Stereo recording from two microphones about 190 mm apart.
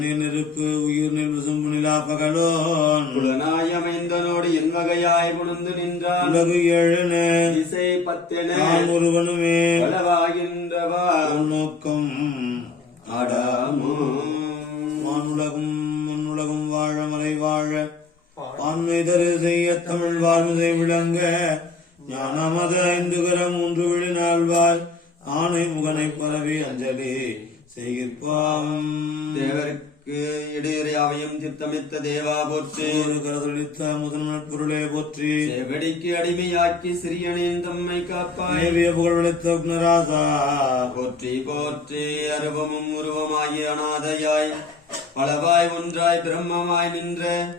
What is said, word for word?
நெருப்பு உயிர் நெல்வதும் நிலா பகலோன் புலனாயமைந்தனோடு என் வகையாய் புணர்ந்து நின்றான் உலகு ஏழென இசை பத்தென ஒருவனுமே பலவாகின்றவா நோக்கம் ஆடாமோ வானுலகும் முன்னுலகும் வாழ மறை வாழ பான்மைதரு செய்ய தமிழ் வாழ்முதை விளங்க ஞானமத ஐந்துகரம் மூன்று விழினாழ்வாய் ஆணை முகனை பரவி அஞ்சலி செய்கிற்பாம் தேவருக்கு இடையறை அவையும் சித்தமித்த தேவா போற்றி கருதளித்த முதன்மன் பொருளே போற்றி செவடிக்கு அடிமையாக்கி சிறியனின் தம்மை காப்பாய் புகழ் விளைத்த உக்னராசா போற்றி போற்றி அருவமும் உருவமாகி அநாதையாய் பலவாய் ஒன்றாய் பிரம்மமாய் நின்ற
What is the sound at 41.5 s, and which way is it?
Mantra, 55° left (ahead or behind).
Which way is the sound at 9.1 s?
45° left (ahead or behind).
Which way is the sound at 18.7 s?
50° left (ahead or behind).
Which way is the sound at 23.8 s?
45° left (ahead or behind).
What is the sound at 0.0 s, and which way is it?
Mantra, 50° left (ahead or behind).